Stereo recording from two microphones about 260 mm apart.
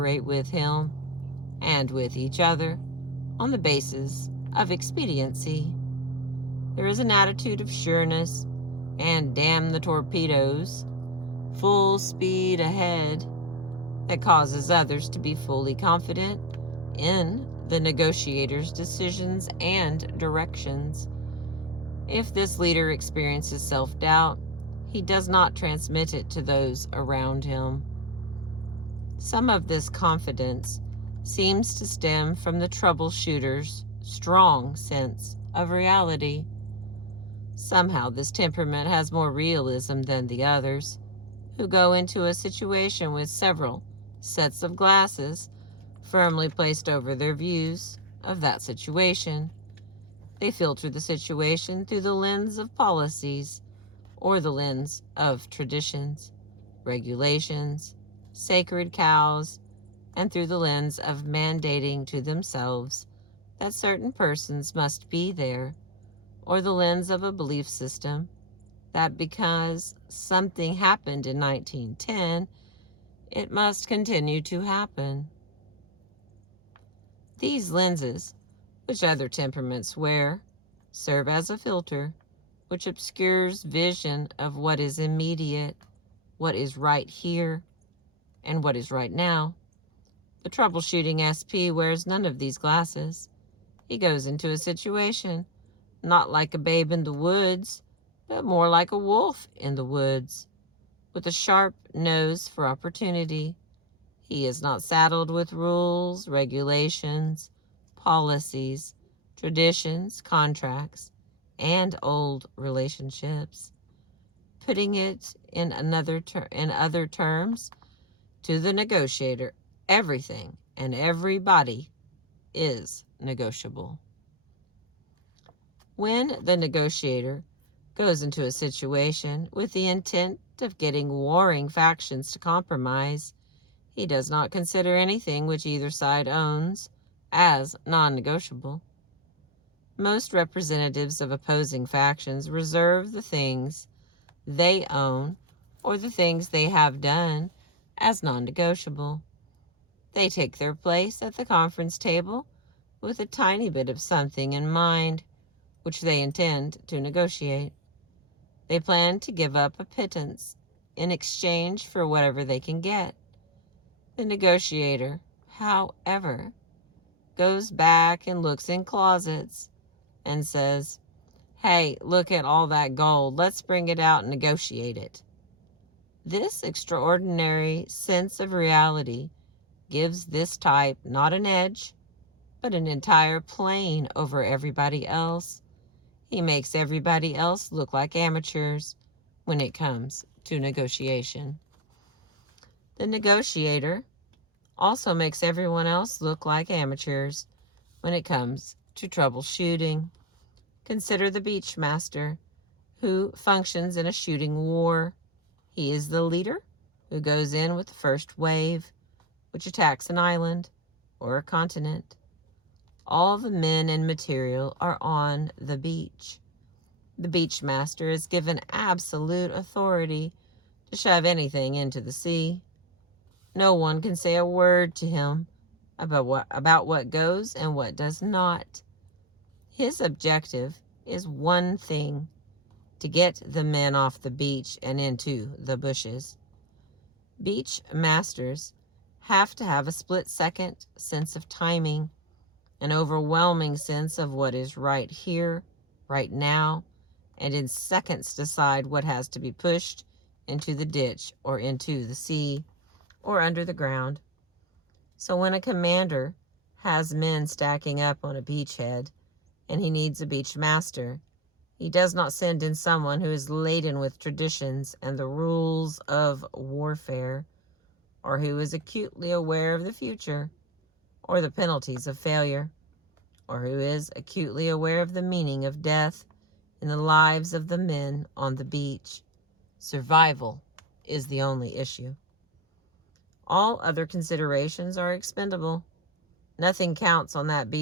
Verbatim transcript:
with him and with each other on the basis of expediency. There is an attitude of sureness and damn the torpedoes, full speed ahead, that causes others to be fully confident in the negotiator's decisions and directions. If this leader experiences self-doubt, he does not transmit it to those around him. Some of this confidence seems to stem from the troubleshooter's strong sense of reality. Somehow this temperament has more realism than the others, who go into a situation with several sets of glasses firmly placed over their views of that situation. They filter the situation through the lens of policies or the lens of traditions, regulations, sacred cows, and through the lens of mandating to themselves that certain persons must be there, or the lens of a belief system that because something happened in nineteen ten, it must continue to happen. These lenses, which other temperaments wear, serve as a filter which obscures vision of what is immediate, what is right here, and what is right now. The troubleshooting S P wears none of these glasses. He goes into a situation not like a babe in the woods, but more like a wolf in the woods, with a sharp nose for opportunity. He is not saddled with rules, regulations, policies, traditions, contracts, and old relationships. Putting it in another ter- in other terms, to the negotiator, everything and everybody is negotiable. When the negotiator goes into a situation with the intent of getting warring factions to compromise, he does not consider anything which either side owns as non-negotiable. Most representatives of opposing factions reserve the things they own or the things they have done as non-negotiable. They take their place at the conference table with a tiny bit of something in mind, which they intend to negotiate. They plan to give up a pittance in exchange for whatever they can get. The negotiator, however, goes back and looks in closets and says, "Hey, look at all that gold. Let's bring it out and negotiate it." This extraordinary sense of reality gives this type not an edge, but an entire plane over everybody else. He makes everybody else look like amateurs when it comes to negotiation. The negotiator also makes everyone else look like amateurs when it comes to troubleshooting. Consider the Beachmaster, who functions in a shooting war. He is the leader who goes in with the first wave, which attacks an island or a continent. All the men and material are on the beach. The Beachmaster is given absolute authority to shove anything into the sea. No one can say a word to him about what, about what goes and what does not. His objective is one thing: to get the men off the beach and into the bushes. Beach masters have to have a split-second sense of timing, an overwhelming sense of what is right here, right now, and in seconds decide what has to be pushed into the ditch or into the sea or under the ground. So when a commander has men stacking up on a beachhead and he needs a beach master, he does not send in someone who is laden with traditions and the rules of warfare, or who is acutely aware of the future or the penalties of failure, or who is acutely aware of the meaning of death in the lives of the men on the beach. Survival is the only issue. All other considerations are expendable. Nothing counts on that beach.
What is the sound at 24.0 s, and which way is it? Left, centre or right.
Speech, centre.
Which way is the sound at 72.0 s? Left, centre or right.
Centre.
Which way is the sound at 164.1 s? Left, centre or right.
Centre.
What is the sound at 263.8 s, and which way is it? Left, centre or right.
Speech, centre.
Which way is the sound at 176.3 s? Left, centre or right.
Centre.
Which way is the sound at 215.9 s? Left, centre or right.
Centre.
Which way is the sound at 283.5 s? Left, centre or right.
Centre.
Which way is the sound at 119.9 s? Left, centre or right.
Centre.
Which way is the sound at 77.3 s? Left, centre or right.
Centre.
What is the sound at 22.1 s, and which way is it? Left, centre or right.
Speech, centre.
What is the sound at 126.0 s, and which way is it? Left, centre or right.
Speech, centre.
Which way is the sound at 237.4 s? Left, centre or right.
Centre.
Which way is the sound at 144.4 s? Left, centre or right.
Centre.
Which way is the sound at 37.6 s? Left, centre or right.
Centre.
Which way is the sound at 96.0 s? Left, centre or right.
Centre.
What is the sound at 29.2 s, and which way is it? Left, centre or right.
Speech, centre.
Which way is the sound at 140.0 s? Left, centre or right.
Centre.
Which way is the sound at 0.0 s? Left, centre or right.
Centre.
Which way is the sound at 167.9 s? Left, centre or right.
Centre.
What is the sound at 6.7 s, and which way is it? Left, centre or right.
Speech, centre.